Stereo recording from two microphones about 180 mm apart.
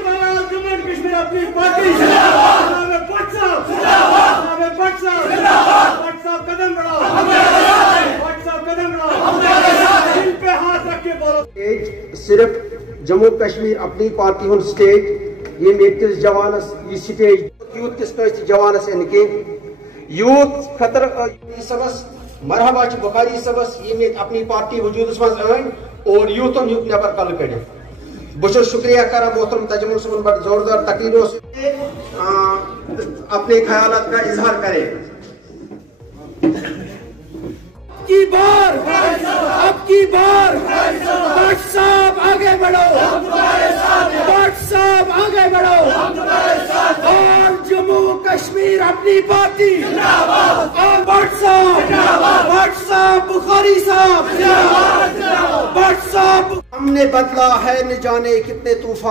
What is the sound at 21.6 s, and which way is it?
A man's voice, 50° right (ahead or behind).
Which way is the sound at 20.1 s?
15° left (ahead or behind).